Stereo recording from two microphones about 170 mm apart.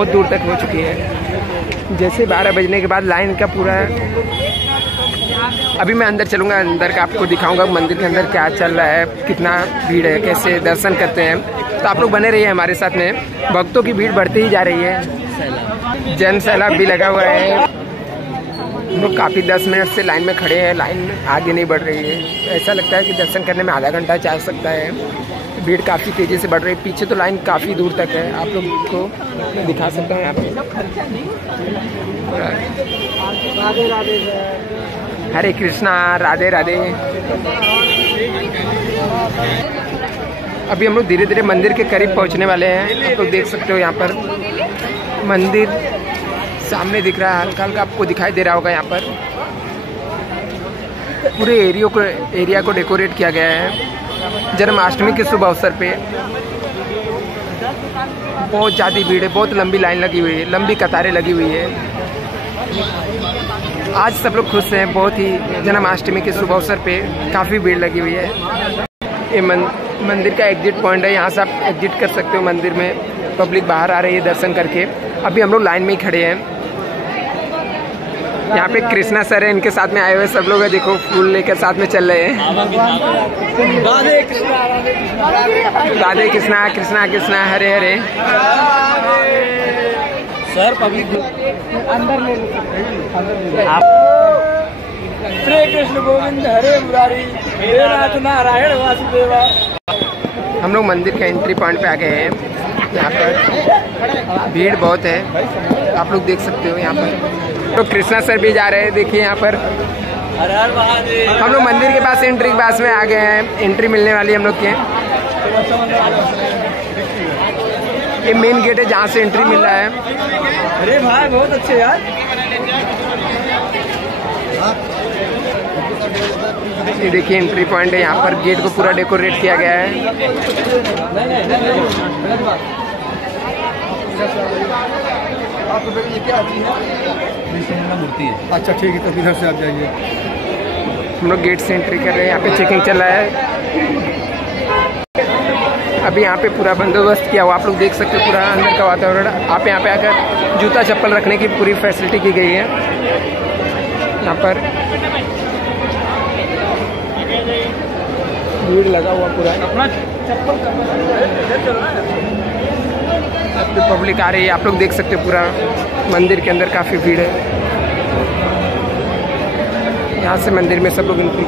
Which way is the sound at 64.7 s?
10° left (ahead or behind).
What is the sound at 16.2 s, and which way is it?
A man's voice, 5° left (ahead or behind).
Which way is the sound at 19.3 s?
15° left (ahead or behind).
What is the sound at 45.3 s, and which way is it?
Speech, 5° right (ahead or behind).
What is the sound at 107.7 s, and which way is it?
Speech, centre (ahead or behind).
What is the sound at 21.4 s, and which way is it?
Speech, 15° left (ahead or behind).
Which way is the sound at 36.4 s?
20° left (ahead or behind).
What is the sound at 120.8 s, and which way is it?
Speech, 60° right (ahead or behind).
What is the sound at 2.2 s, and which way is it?
Speech, 20° left (ahead or behind).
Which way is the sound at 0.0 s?
15° right (ahead or behind).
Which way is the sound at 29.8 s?
50° left (ahead or behind).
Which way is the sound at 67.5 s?
10° left (ahead or behind).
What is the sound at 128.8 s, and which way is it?
Speech, 10° right (ahead or behind).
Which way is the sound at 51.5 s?
5° left (ahead or behind).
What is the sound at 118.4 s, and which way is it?
Speech, 10° right (ahead or behind).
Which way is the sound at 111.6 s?
5° right (ahead or behind).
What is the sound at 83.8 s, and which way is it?
Speech, 40° left (ahead or behind).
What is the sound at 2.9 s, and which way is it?
Speech, 5° left (ahead or behind).